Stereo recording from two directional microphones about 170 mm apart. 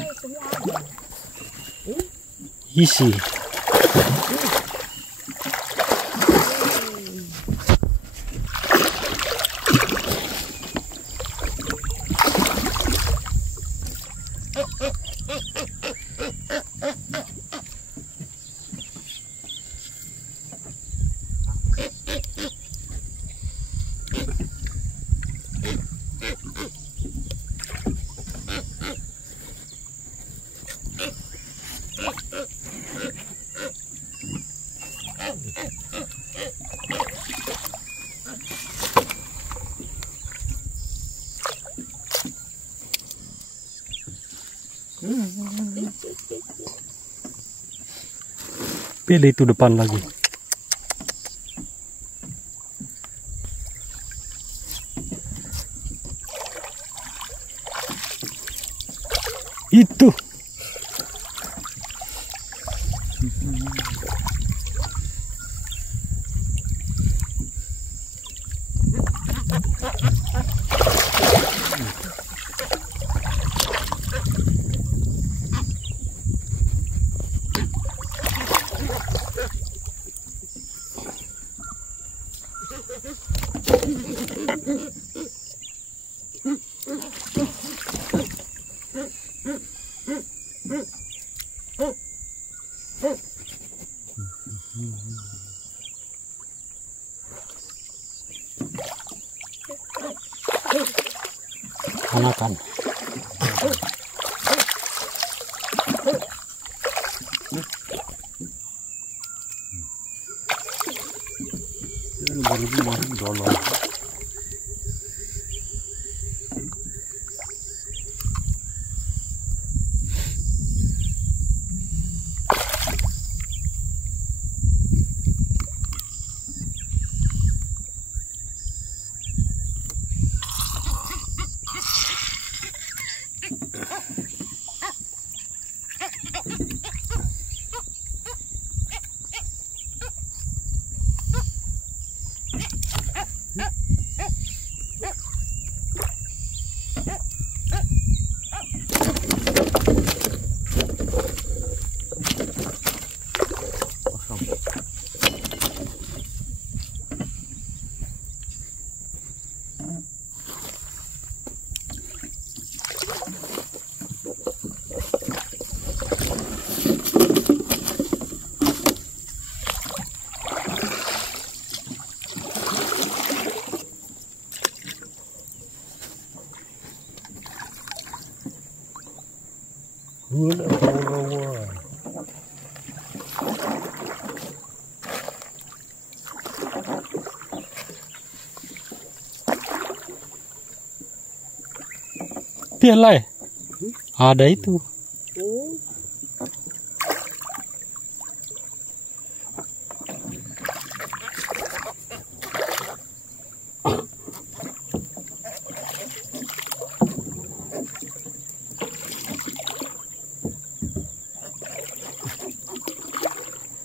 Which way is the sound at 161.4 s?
15° right (ahead or behind).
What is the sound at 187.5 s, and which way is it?
Rowboat, 5° left (ahead or behind).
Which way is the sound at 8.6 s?
15° left (ahead or behind).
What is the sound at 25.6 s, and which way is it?
Wild animals, 5° left (ahead or behind).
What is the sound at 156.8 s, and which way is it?
Insect, 5° right (ahead or behind).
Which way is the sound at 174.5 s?
45° right (ahead or behind).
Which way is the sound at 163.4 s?
15° right (ahead or behind).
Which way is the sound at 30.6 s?
10° left (ahead or behind).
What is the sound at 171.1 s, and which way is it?
Boat, 30° left (ahead or behind).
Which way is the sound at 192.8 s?
5° left (ahead or behind).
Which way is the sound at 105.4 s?
5° left (ahead or behind).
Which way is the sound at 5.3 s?
5° left (ahead or behind).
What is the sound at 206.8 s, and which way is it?
Rowboat, 35° left (ahead or behind).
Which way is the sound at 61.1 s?
Centre (ahead or behind).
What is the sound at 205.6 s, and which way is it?
Dog, 40° left (ahead or behind).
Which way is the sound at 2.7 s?
5° right (ahead or behind).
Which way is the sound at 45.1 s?
25° right (ahead or behind).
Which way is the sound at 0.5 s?
Centre (ahead or behind).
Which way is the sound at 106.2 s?
10° left (ahead or behind).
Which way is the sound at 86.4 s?
10° left (ahead or behind).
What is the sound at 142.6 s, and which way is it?
Wild animals, 5° left (ahead or behind).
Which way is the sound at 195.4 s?
15° right (ahead or behind).